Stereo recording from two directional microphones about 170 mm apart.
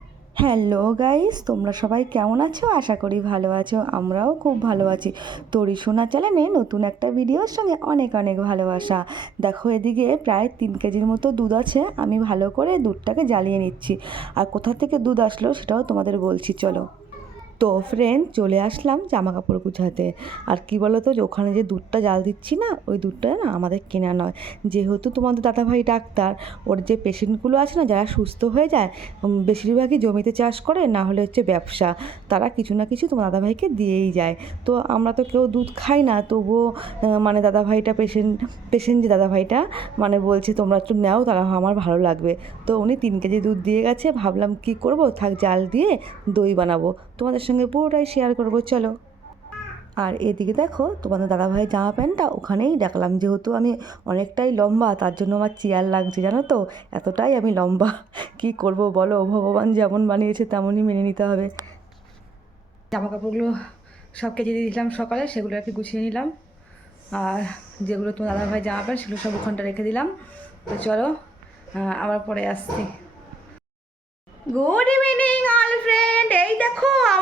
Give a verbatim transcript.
Hello guys, তোমরা সবাই কেমন আছো? আশা করি ভালো আছো। আমরাও খুব ভালো আছি। তোরি সোনা চ্যানেলে নতুন একটা ভিডিওর সঙ্গে অনেক অনেক ভালোবাসা। দেখো, এদিকে প্রায় তিন কেজির মতো দুধ আছে। আমি ভালো করে দুধটাকে জ্বালিয়ে নিচ্ছি। আর কোথা থেকে দুধ আসলো সেটাও তোমাদের বলছি, চলো। তো ফ্রেন্ড, চলে আসলাম জামা কাপড় গুছাতে। আর কি বলো তো, ওখানে যে দুধটা জাল দিচ্ছি না, ওই দুধটা না আমাদের কেনা নয়। যেহেতু তোমাদের দাদাভাই ডাক্তার, ওর যে পেশেন্টগুলো আছে না, যারা সুস্থ হয়ে যায়, বেশিরভাগই জমিতে চাষ করে, না হলে হচ্ছে ব্যবসা, তারা কিছু না কিছু তোমার দাদাভাইকে দিয়েই যায়। তো আমরা তো কেউ দুধ খাই না, তবুও মানে দাদাভাইটা পেশেন্ট পেশেন্ট যে দাদাভাইটা মানে বলছে তোমরা একটু নাও, তারা আমার ভালো লাগবে। তো উনি তিন কেজি দুধ দিয়ে গেছে। ভাবলাম কি করব, থাক জাল দিয়ে দই বানাবো, তোমাদের সঙ্গে পুরোটাই শেয়ার করবো, চলো। আর এদিকে দেখো, তোমাদের দাদাভাই জামা প্যান্টটা ওখানেই রাখলাম। যেহেতু আমি অনেকটাই লম্বা, তার জন্য আমার চেয়ার লাগছে, জানো তো, এতটাই আমি লম্বা। কি করব বলো, ভগবান যেমন বানিয়েছে তেমনই মেনে নিতে হবে। জামা কাপড়গুলো সব কেচে দিয়ে দিলাম সকালে, সেগুলো আর কি গুছিয়ে নিলাম। আর যেগুলো তোমার দাদাভাই জামা প্যান্ট, সেগুলো সব ওখানটা রেখে দিলাম। তো চলো, আবার পরে আসছি। Good evening all friend. এই দেখো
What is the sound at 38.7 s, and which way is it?
Speech, 35° right (ahead or behind).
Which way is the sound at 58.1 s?
25° right (ahead or behind).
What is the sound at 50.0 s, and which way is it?
A woman's voice, 30° right (ahead or behind).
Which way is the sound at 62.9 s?
Centre (ahead or behind).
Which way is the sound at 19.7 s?
30° right (ahead or behind).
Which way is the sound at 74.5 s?
10° left (ahead or behind).